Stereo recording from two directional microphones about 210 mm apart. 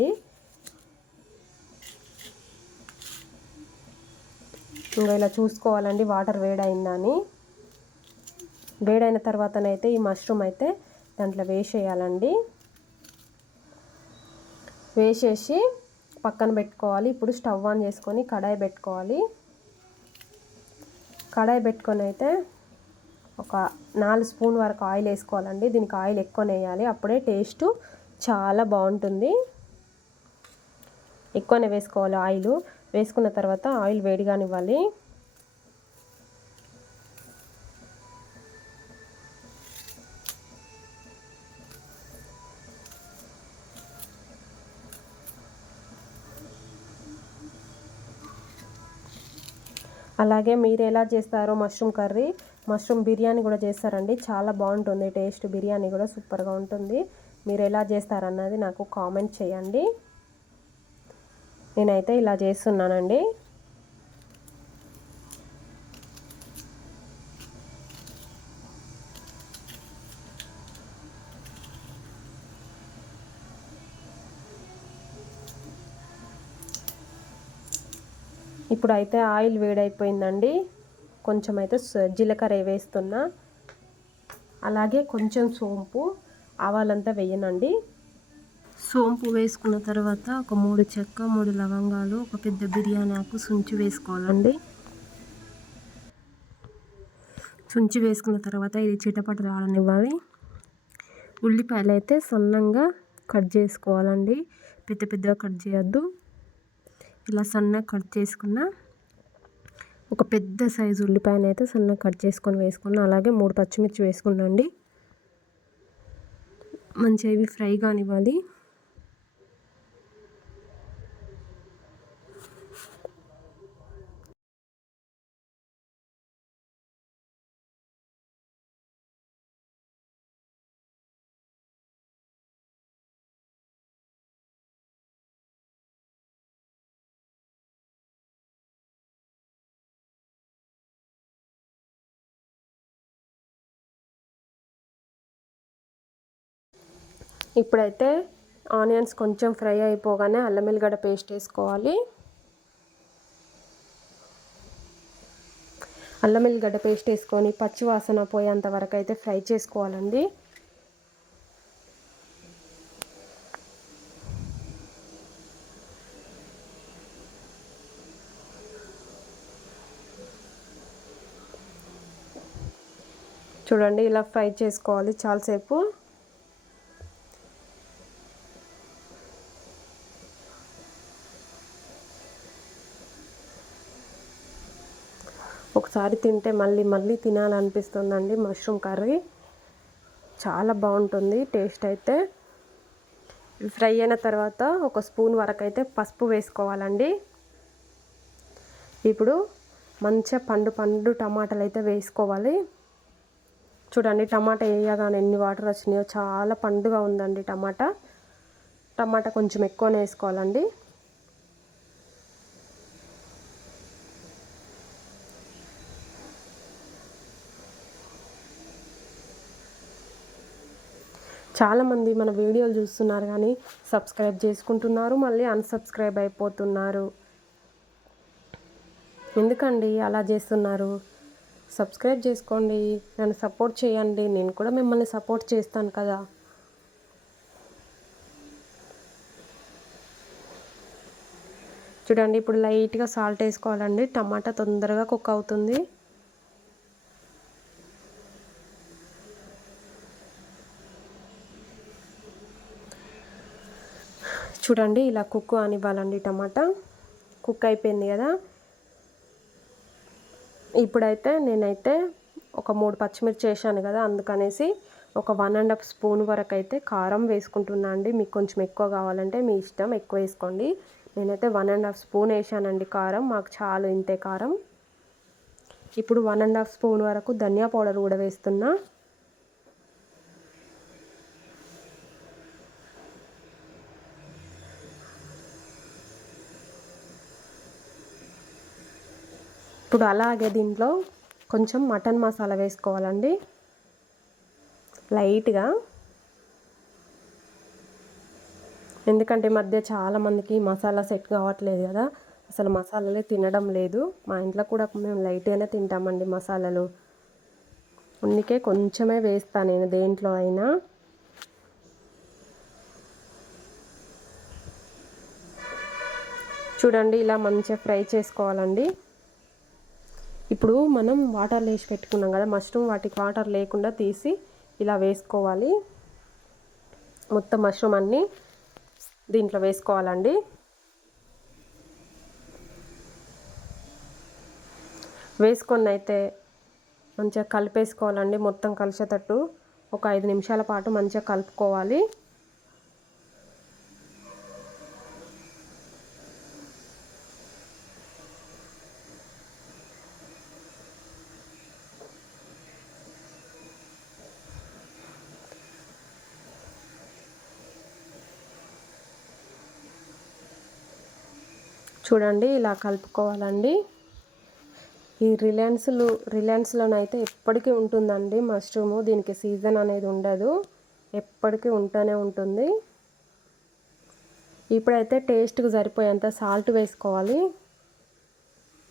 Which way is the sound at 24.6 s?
10° left (ahead or behind).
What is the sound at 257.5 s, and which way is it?
Speech, 5° left (ahead or behind).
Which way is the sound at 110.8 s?
10° left (ahead or behind).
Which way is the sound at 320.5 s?
25° right (ahead or behind).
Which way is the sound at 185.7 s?
5° right (ahead or behind).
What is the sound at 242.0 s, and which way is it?
A woman's voice, centre (ahead or behind).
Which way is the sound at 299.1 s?
10° right (ahead or behind).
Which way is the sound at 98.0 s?
15° left (ahead or behind).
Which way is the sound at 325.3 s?
15° left (ahead or behind).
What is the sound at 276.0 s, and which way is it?
Speech, 10° right (ahead or behind).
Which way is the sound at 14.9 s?
15° left (ahead or behind).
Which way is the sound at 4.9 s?
5° right (ahead or behind).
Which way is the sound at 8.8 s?
5° left (ahead or behind).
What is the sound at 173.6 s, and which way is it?
A woman's voice, centre (ahead or behind).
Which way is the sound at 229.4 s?
10° right (ahead or behind).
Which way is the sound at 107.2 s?
20° left (ahead or behind).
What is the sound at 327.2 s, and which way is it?
A woman's voice, 5° right (ahead or behind).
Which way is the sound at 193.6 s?
10° right (ahead or behind).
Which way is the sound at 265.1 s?
10° right (ahead or behind).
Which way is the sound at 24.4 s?
Centre (ahead or behind).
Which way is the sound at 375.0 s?
10° right (ahead or behind).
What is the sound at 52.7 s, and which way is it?
A woman's voice, centre (ahead or behind).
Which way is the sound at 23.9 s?
10° left (ahead or behind).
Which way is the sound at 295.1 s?
5° left (ahead or behind).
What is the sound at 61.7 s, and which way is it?
Speech, 10° left (ahead or behind).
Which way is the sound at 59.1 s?
10° left (ahead or behind).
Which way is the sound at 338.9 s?
15° left (ahead or behind).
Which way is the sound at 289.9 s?
10° right (ahead or behind).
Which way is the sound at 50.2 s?
5° left (ahead or behind).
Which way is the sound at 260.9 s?
5° right (ahead or behind).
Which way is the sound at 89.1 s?
Centre (ahead or behind).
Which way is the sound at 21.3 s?
10° left (ahead or behind).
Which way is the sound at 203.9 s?
5° right (ahead or behind).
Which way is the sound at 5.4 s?
10° left (ahead or behind).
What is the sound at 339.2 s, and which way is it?
A woman's voice, 5° left (ahead or behind).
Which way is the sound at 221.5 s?
10° right (ahead or behind).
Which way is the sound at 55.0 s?
10° left (ahead or behind).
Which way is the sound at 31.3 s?
Centre (ahead or behind).